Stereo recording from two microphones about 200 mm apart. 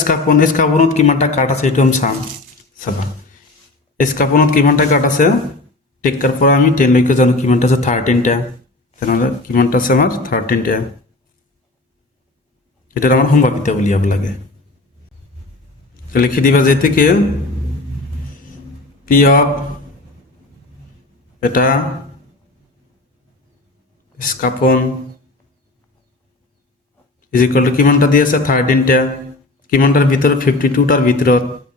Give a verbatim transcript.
স্কাপন স্কাপনত কিমানটা কাট আছে এইটো আমি চাম চাবা স্কাপনত কিমানটা কাট আছে টেকাৰ পৰা আমি টেন লৈকে জানো কিমানটা আছে থাৰ্টিন টা তেনেহলে কিমানটা আছে আমাৰ থাৰ্টিন টা এটা আমাৰ সম্ভাৱিতা উলিয়াব লাগে তো লিখি দিবা যেতে কি পি অফ এটা স্কাপন ইজ ইকুয়াল টু কিমানটা দি আছে থাৰ্টিন টা কিমানটাৰ ভিতৰত ফিফটি টু টাৰ ভিতৰত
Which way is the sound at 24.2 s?
45° left (ahead or behind).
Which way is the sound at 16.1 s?
45° left (ahead or behind).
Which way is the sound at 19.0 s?
45° left (ahead or behind).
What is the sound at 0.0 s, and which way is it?
A man's voice, 40° left (ahead or behind).